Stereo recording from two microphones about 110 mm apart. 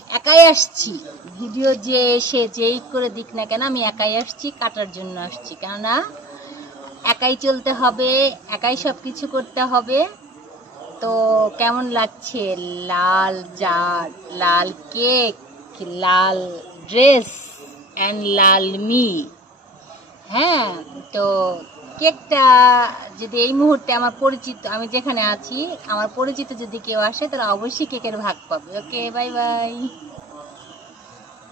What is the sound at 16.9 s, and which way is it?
Speech, 90° left.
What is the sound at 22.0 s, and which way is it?
A woman's voice, 30° left (ahead or behind).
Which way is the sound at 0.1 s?
25° left (ahead or behind).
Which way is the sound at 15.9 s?
45° left (ahead or behind).